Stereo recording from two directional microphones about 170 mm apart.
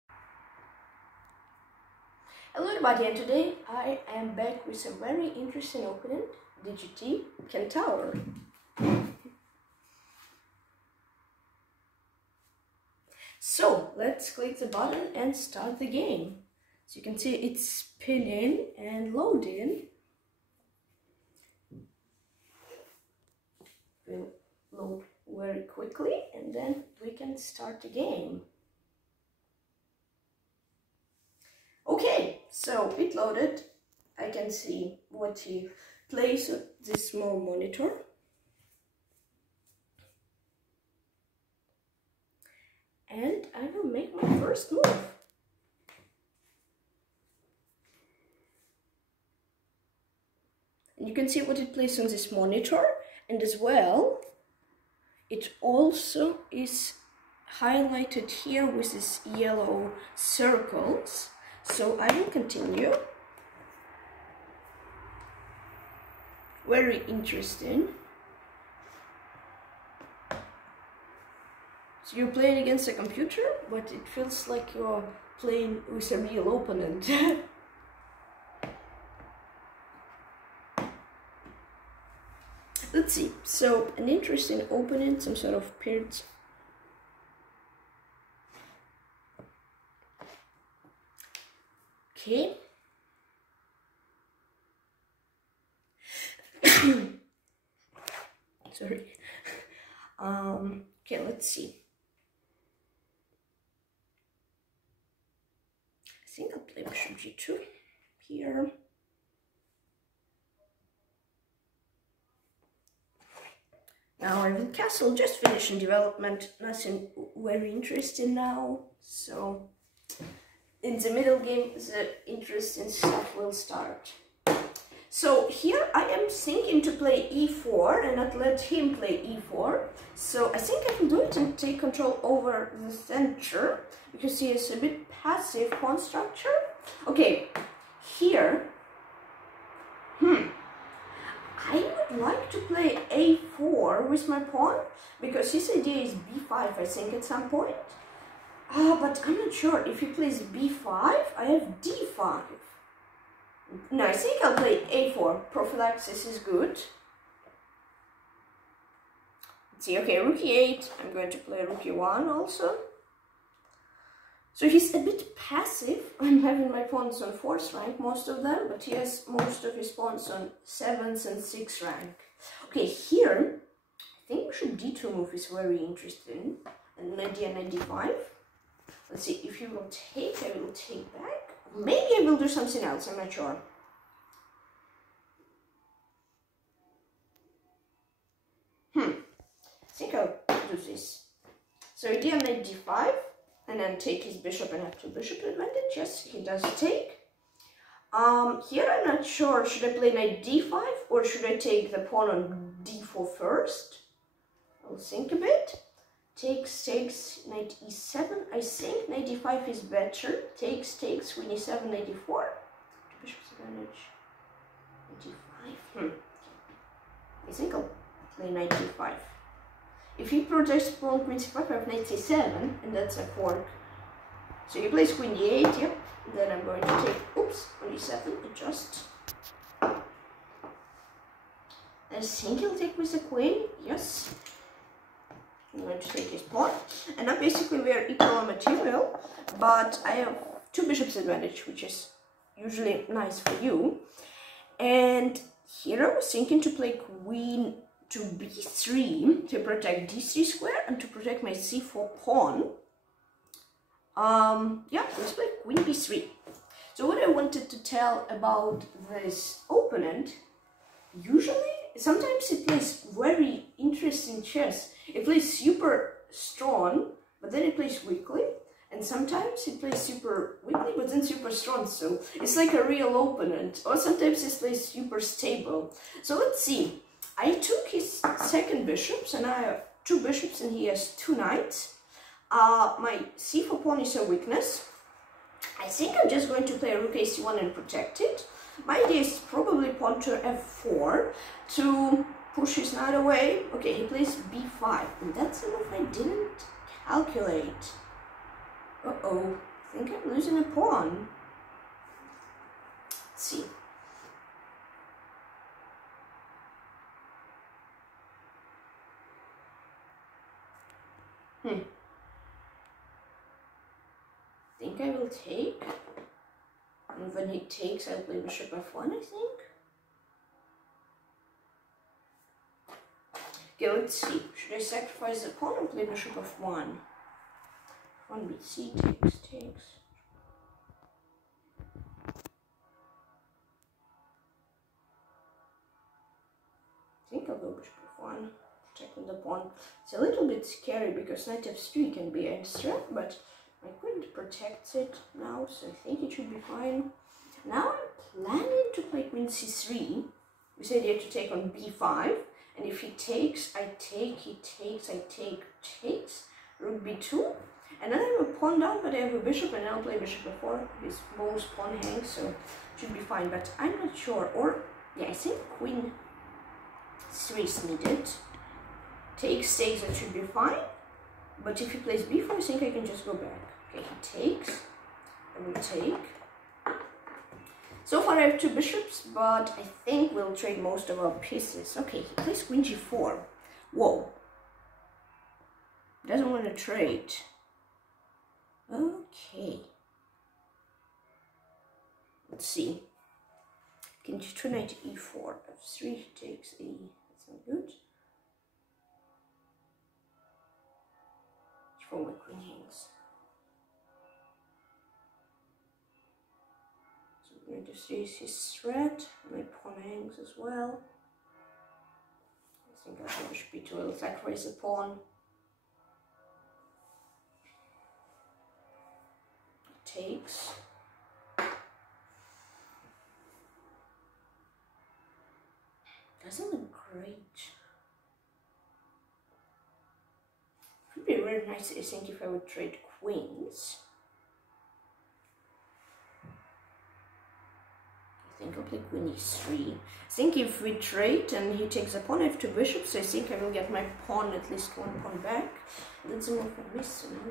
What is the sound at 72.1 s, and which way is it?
A woman's voice, 75° right (ahead or behind).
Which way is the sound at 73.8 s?
40° right (ahead or behind).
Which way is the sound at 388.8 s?
5° right (ahead or behind).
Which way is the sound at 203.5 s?
Centre (ahead or behind).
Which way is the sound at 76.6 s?
35° right (ahead or behind).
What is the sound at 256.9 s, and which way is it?
Speech, centre (ahead or behind).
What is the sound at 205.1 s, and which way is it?
Speech, centre (ahead or behind).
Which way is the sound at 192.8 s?
Centre (ahead or behind).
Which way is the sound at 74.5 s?
30° right (ahead or behind).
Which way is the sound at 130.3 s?
20° right (ahead or behind).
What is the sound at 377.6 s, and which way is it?
Speech, 10° right (ahead or behind).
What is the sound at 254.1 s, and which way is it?
Speech, 5° right (ahead or behind).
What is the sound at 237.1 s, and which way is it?
Speech, 10° right (ahead or behind).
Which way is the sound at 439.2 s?
10° right (ahead or behind).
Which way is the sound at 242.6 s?
5° right (ahead or behind).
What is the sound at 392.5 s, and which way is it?
Speech, centre (ahead or behind).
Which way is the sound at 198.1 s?
Centre (ahead or behind).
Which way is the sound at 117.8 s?
50° right (ahead or behind).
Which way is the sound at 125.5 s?
15° right (ahead or behind).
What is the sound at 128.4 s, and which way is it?
A woman's voice, 15° right (ahead or behind).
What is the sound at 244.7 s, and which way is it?
Speech, centre (ahead or behind).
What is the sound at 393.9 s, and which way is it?
Speech, centre (ahead or behind).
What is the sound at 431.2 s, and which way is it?
Speech, 5° right (ahead or behind).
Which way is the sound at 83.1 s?
50° right (ahead or behind).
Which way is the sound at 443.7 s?
Centre (ahead or behind).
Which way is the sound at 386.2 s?
5° right (ahead or behind).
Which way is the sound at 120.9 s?
15° right (ahead or behind).